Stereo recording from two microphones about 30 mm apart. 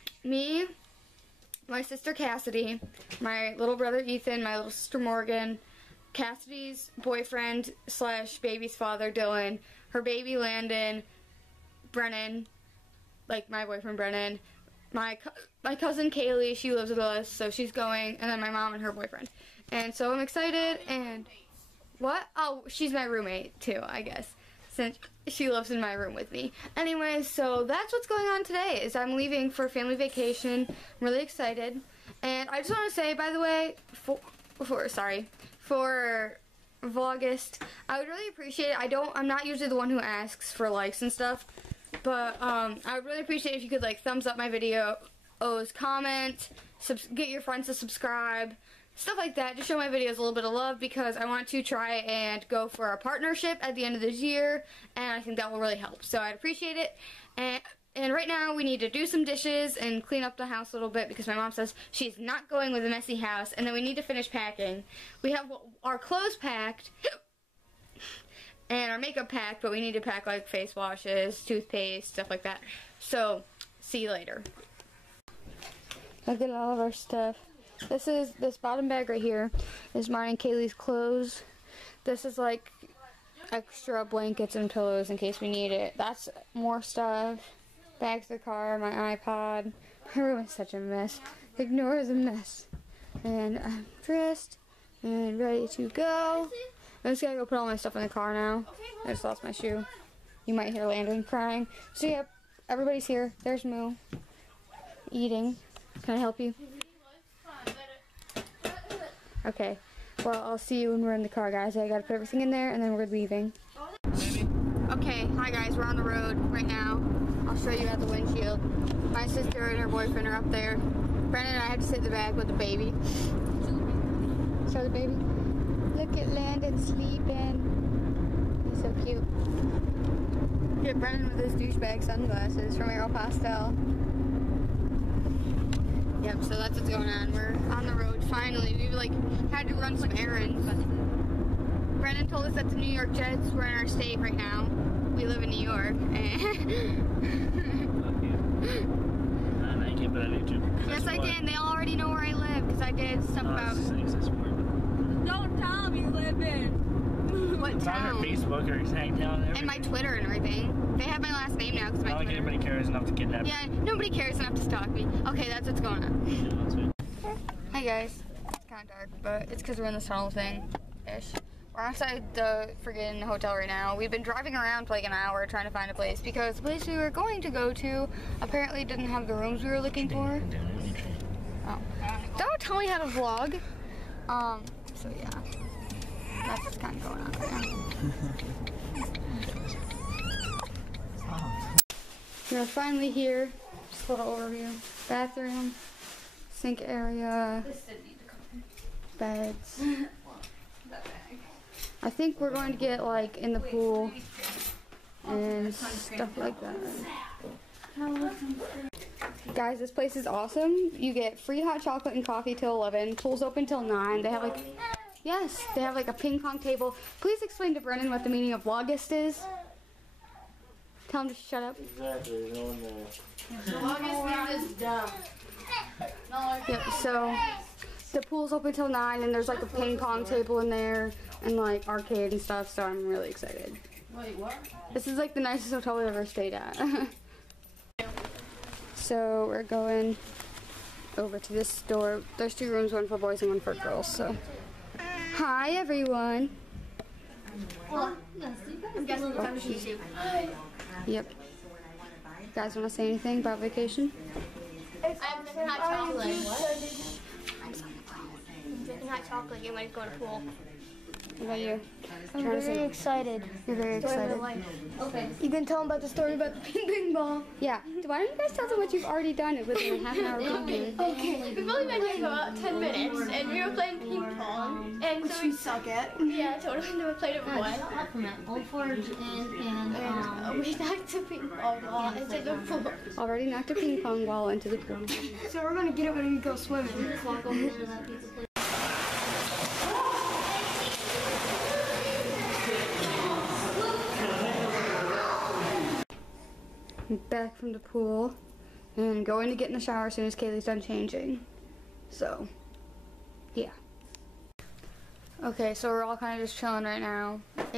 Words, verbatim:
Me, my sister Cassidy, my little brother Ethan, my little sister Morgan, Cassidy's boyfriend slash baby's father Dylan, her baby Landon, Brennan, like my boyfriend Brennan, my co my cousin Kaylee, she lives with us, so she's going, and then my mom and her boyfriend. And so I'm excited, and what? Oh, she's my roommate too, I guess, since she lives in my room with me. Anyway, so that's what's going on today, is I'm leaving for family vacation. I'm really excited. And I just want to say, by the way, for, for sorry, for Vlogust, I would really appreciate it. I don't, I'm not usually the one who asks for likes and stuff, but um, I would really appreciate it if you could like thumbs up my videos, comment, get your friends to subscribe, stuff like that. Just show my videos a little bit of love, because I want to try and go for a partnership at the end of this year, and I think that will really help. So I'd appreciate it. And and right now we need to do some dishes and clean up the house a little bit, because my mom says she's not going with a messy house, and then we need to finish packing. We have our clothes packed and our makeup packed, but we need to pack like face washes, toothpaste, stuff like that. So see you later. Look at all of our stuff. This is, this bottom bag right here is mine and Kaylee's clothes. This is like extra blankets and pillows in case we need it. That's more stuff. Bags to the car, my iPod. My room is such a mess. Ignore the mess. And I'm dressed and ready to go. I'm just gonna go put all my stuff in the car now. I just lost my shoe. You might hear Landon crying. So yeah, everybody's here. There's Moo eating. Can I help you? Okay, well, I'll see you when we're in the car, guys. I gotta put everything in there, and then we're leaving. Okay, hi guys, we're on the road right now. I'll show you at the windshield. My sister and her boyfriend are up there. Brandon and I have to sit in the back with the baby. Show the baby. Look at Landon sleeping. He's so cute. Get Brandon with his douchebag sunglasses from Aeropostale. Yep, so that's what's going on. We're on the road finally. We like had to run some errands. Brennan told us that the New York Jets were in our state right now. We live in New York. And I can't put that on YouTube. Yes, I can. They already know where I live because I did stuff no, about. Don't tell them you live in. What it's town? On their Facebook or Hangtown and, and my Twitter and everything. They have my last name now because my. I don't think anybody cares enough to kidnap me. Yeah, nobody cares enough to stalk me. Okay, that's what's going on. Hi guys. Kind of dark, but it's because we're in the tunnel thing-ish. We're outside the friggin' hotel right now. We've been driving around for like an hour trying to find a place because the place we were going to go to apparently didn't have the rooms we were looking for. Oh. Don't tell me how to vlog. Um, so yeah. That's what's kind of going on right now. We're finally here. Just a little overview. Bathroom, sink area, this didn't need to come in. Beds. That bag. I think we're going to get like in the pool and stuff like that. Guys, this place is awesome. You get free hot chocolate and coffee till eleven. Pool's open till nine. They have like, yes, they have like a ping pong table. Please explain to Brennan what the meaning of Vlogust is. Tell him to shut up. Exactly. No one there. Vlogust means is dumb. Yep, so the pool's open till nine and there's like a ping pong table in there and like arcade and stuff, so I'm really excited. Wait, what? This is like the nicest hotel we've ever stayed at. So we're going over to this store. There's two rooms, one for boys and one for girls, so. Hi everyone. Oh, yep. You guys want to say anything about vacation? I have hot chocolate. What? I'm drinking hot chocolate. You might go to pool. What about you? I'm very excited. You're very excited. Okay. You can tell them about the story about the ping pong ball. Yeah. Why don't you guys tell them what you've already done within a half an hour? Okay. Okay. We've only been here for about ten minutes, and we were playing ping pong. And Which so we suck at. Yeah, totally. And then we played it for one. Old Forge and and um. We knocked a ping pong ball into the pool. Already knocked a ping pong ball into the pool. So we're gonna get it when we go swimming. Just walk over to that pizza place. Back from the pool and going to get in the shower as soon as Kaylee's done changing. So, yeah. Okay, so we're all kind of just chilling right now.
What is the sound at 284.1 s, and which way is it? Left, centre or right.
Speech, centre.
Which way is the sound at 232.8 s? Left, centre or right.
Left.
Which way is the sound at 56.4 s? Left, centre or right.
Left.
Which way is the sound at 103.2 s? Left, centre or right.
Centre.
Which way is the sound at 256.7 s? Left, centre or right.
Centre.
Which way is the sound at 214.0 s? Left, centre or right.
Left.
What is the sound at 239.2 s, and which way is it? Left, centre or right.
Speech, left.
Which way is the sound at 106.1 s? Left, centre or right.
Left.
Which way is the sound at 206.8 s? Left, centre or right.
Centre.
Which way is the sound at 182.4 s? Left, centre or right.
Centre.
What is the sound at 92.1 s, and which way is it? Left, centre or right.
A woman's voice, left.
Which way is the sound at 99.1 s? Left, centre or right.
Left.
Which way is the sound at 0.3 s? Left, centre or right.
Left.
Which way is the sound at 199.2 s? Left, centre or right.
Centre.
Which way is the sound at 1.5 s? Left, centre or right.
Left.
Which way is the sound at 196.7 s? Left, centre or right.
Left.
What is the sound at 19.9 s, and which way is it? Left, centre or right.
A woman's voice, centre.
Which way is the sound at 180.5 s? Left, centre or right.
Centre.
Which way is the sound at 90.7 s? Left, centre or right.
Left.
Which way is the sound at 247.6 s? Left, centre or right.
Centre.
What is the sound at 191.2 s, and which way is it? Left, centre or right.
Fowl, left.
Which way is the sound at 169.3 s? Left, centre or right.
Centre.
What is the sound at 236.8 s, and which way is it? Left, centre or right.
Dog, centre.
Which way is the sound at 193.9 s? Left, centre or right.
Centre.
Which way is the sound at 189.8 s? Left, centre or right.
Left.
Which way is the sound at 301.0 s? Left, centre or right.
Centre.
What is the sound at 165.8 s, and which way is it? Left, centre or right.
Vehicle, centre.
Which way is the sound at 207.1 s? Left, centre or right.
Centre.